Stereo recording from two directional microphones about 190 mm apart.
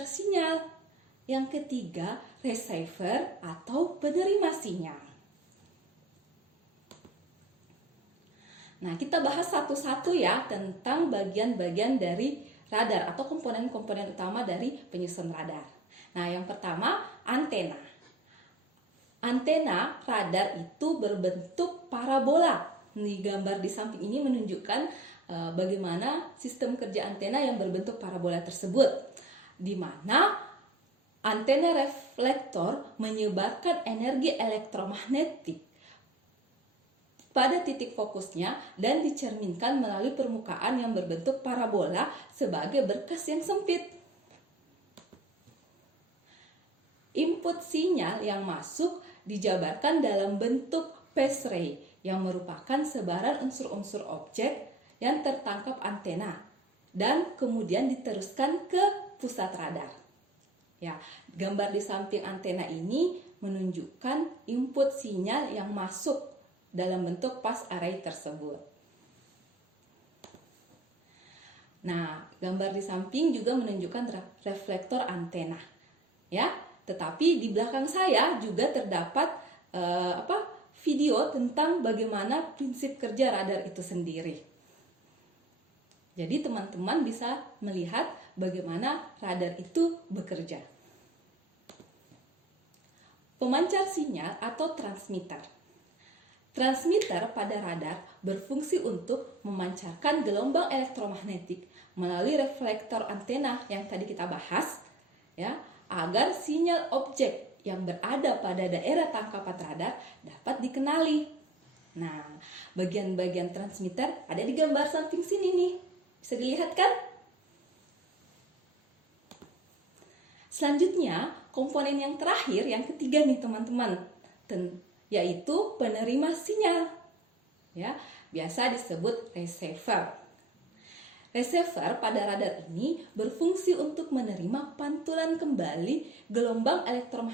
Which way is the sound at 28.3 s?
40° right (ahead or behind).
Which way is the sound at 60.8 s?
40° right (ahead or behind).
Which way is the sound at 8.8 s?
40° right (ahead or behind).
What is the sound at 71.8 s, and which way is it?
A woman's voice, 35° right (ahead or behind).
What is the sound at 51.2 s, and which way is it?
A woman's voice, 40° right (ahead or behind).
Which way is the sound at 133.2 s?
40° right (ahead or behind).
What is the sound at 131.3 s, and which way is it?
A woman's voice, 40° right (ahead or behind).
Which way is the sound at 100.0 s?
40° right (ahead or behind).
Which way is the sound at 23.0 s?
40° right (ahead or behind).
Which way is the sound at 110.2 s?
35° right (ahead or behind).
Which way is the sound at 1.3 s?
35° right (ahead or behind).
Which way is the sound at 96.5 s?
40° right (ahead or behind).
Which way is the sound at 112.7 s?
40° right (ahead or behind).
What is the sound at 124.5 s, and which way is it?
A woman's voice, 40° right (ahead or behind).